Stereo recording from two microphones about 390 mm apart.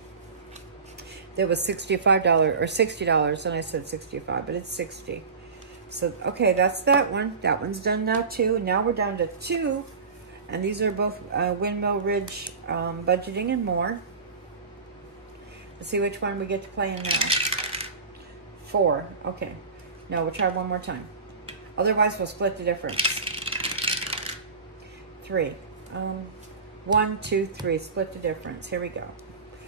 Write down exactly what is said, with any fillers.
That was sixty-five dollars or sixty dollars, and I said sixty-five, but it's sixty. So, okay, that's that one. That one's done now, too. Now we're down to two, and these are both uh, Windmill Ridge um, Budgeting and More. Let's see which one we get to play in now. Four. Okay. Now we'll try one more time. Otherwise, we'll split the difference. Three. Um, one, two, three. Split the difference. Here we go.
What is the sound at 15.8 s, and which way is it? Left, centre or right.
Speech, right.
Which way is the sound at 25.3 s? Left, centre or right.
Right.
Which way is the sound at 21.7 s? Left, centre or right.
Right.